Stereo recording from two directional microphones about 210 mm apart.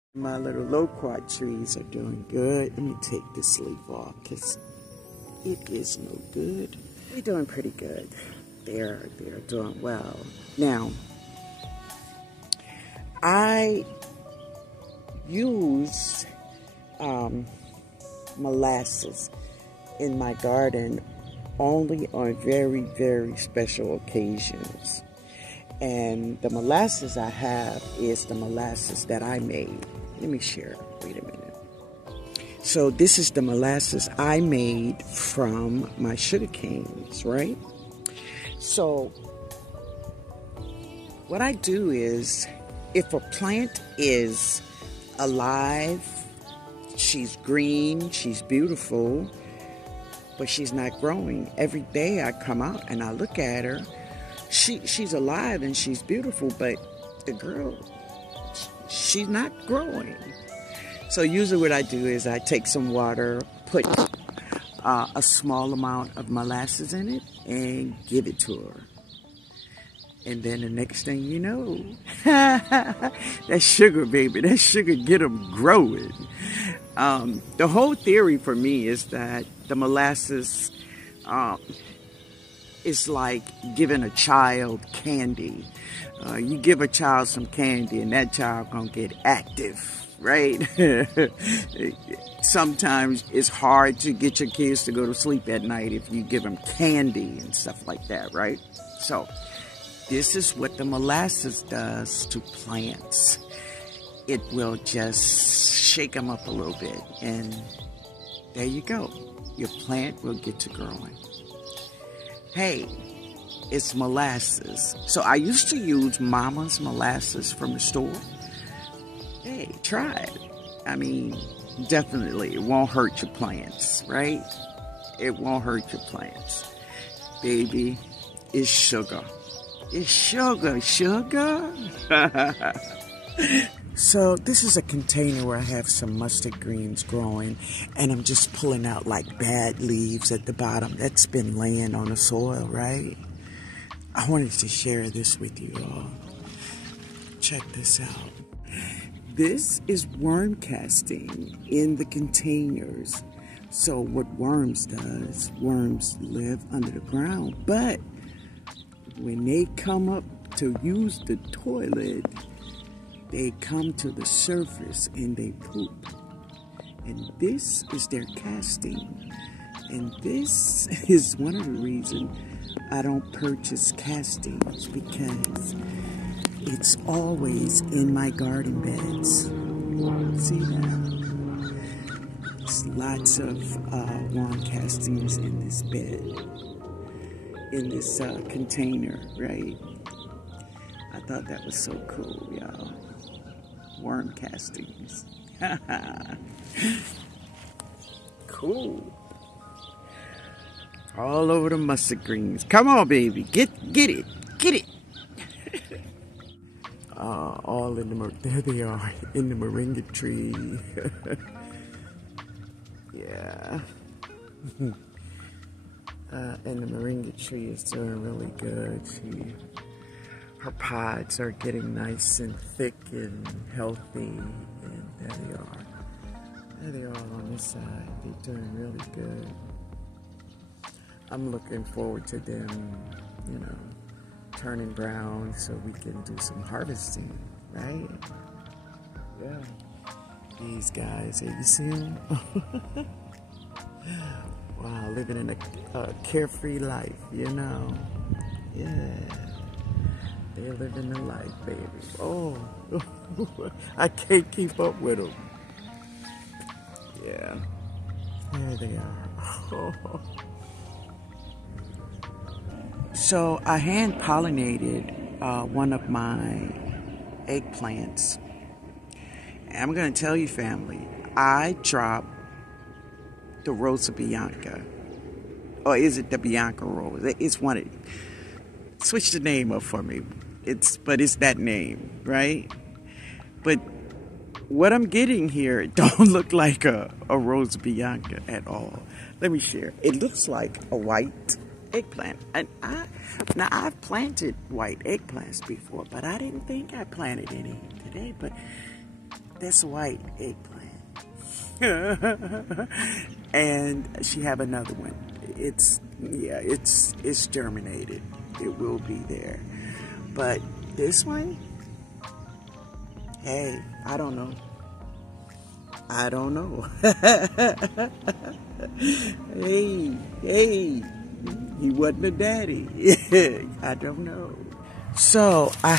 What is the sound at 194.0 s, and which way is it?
Speech, 20° left (ahead or behind).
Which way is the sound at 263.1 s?
5° right (ahead or behind).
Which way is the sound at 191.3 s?
15° left (ahead or behind).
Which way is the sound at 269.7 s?
Centre (ahead or behind).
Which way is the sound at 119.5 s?
5° left (ahead or behind).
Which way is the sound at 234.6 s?
15° left (ahead or behind).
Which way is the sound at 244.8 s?
15° left (ahead or behind).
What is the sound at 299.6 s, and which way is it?
Speech, 10° left (ahead or behind).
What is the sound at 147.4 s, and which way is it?
Speech, 25° left (ahead or behind).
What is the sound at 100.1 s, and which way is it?
Speech, 5° left (ahead or behind).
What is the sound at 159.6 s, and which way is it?
Speech, 20° left (ahead or behind).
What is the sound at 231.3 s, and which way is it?
Speech, 15° left (ahead or behind).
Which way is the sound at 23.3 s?
10° left (ahead or behind).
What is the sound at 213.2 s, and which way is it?
Speech, 20° left (ahead or behind).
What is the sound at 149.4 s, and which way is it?
Speech, 15° left (ahead or behind).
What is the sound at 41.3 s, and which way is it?
Speech, 5° right (ahead or behind).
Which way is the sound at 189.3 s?
15° left (ahead or behind).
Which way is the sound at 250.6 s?
15° left (ahead or behind).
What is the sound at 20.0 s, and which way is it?
Speech, 15° left (ahead or behind).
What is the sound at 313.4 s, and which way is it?
Speech, 15° left (ahead or behind).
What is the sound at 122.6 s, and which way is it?
Speech, 10° left (ahead or behind).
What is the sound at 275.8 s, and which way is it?
Speech, centre (ahead or behind).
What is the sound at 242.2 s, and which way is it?
Music, 25° left (ahead or behind).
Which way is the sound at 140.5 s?
25° left (ahead or behind).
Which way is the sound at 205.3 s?
5° left (ahead or behind).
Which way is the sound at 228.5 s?
20° left (ahead or behind).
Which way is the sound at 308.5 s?
Centre (ahead or behind).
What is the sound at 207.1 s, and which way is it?
Speech, 15° left (ahead or behind).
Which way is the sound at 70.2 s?
5° left (ahead or behind).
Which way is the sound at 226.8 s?
20° left (ahead or behind).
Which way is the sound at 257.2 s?
25° left (ahead or behind).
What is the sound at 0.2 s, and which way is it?
Speech, 15° left (ahead or behind).